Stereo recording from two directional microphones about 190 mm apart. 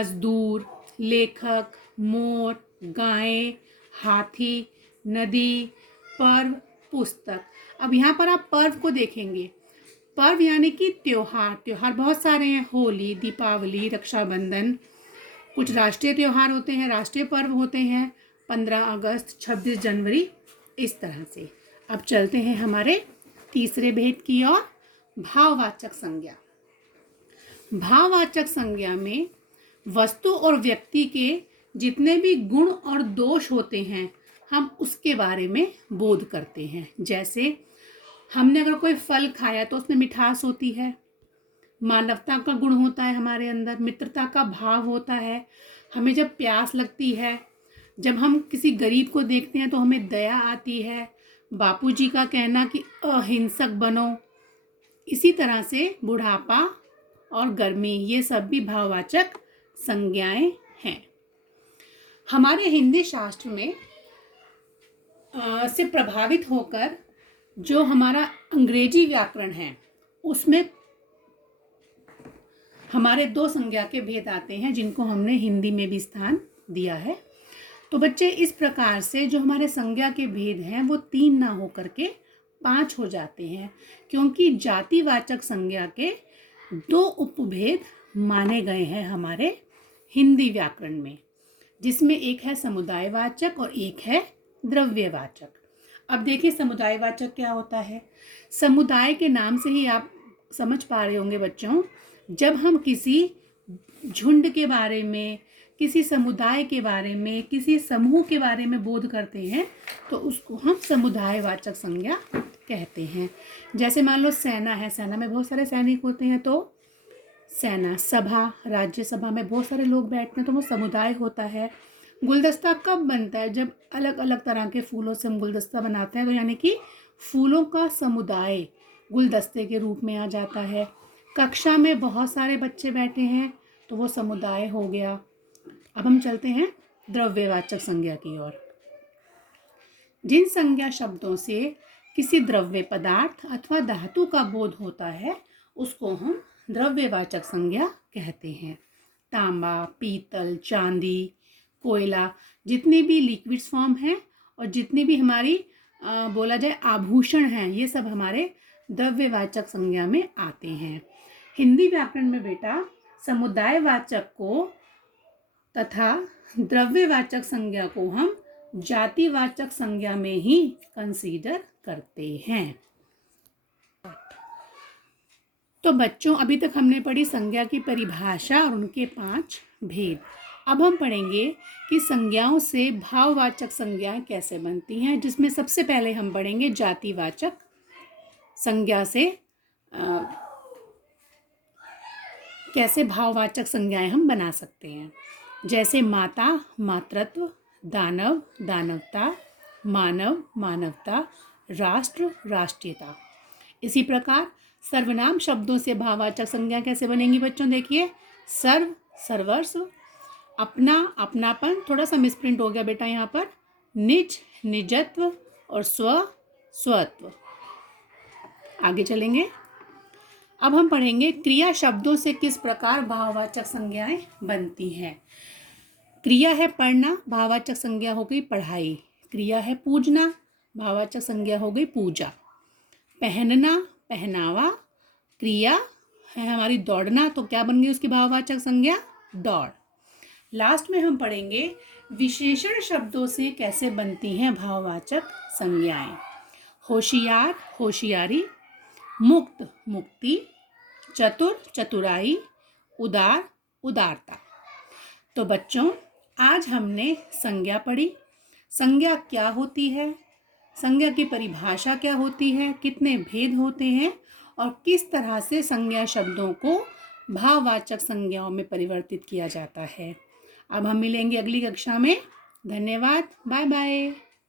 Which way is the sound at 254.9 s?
40° right (ahead or behind).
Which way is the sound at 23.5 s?
45° right (ahead or behind).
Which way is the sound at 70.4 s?
45° right (ahead or behind).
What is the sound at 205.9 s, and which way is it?
A woman's voice, 40° right (ahead or behind).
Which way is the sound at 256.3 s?
40° right (ahead or behind).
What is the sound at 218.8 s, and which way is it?
A woman's voice, 40° right (ahead or behind).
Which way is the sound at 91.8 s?
40° right (ahead or behind).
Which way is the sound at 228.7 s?
40° right (ahead or behind).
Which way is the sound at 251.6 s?
40° right (ahead or behind).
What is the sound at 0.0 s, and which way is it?
A woman's voice, 45° right (ahead or behind).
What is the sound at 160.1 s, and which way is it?
A woman's voice, 45° right (ahead or behind).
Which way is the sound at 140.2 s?
40° right (ahead or behind).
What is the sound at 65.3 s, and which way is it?
A woman's voice, 35° right (ahead or behind).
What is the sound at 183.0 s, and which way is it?
A woman's voice, 40° right (ahead or behind).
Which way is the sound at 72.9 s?
40° right (ahead or behind).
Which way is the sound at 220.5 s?
35° right (ahead or behind).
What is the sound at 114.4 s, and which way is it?
Speech, 40° right (ahead or behind).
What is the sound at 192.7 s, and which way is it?
A woman's voice, 35° right (ahead or behind).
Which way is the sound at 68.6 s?
30° right (ahead or behind).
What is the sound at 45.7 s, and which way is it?
A woman's voice, 40° right (ahead or behind).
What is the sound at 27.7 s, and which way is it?
Speech, 45° right (ahead or behind).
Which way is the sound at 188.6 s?
40° right (ahead or behind).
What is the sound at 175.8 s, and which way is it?
A woman's voice, 40° right (ahead or behind).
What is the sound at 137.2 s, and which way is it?
Speech, 40° right (ahead or behind).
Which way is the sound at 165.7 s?
45° right (ahead or behind).